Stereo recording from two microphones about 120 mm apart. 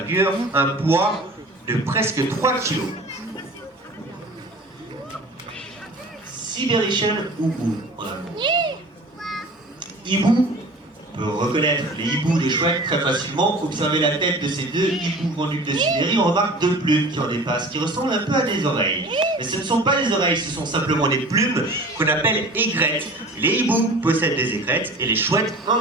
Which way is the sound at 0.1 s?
20° right (ahead or behind).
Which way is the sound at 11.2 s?
40° right (ahead or behind).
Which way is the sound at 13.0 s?
40° right (ahead or behind).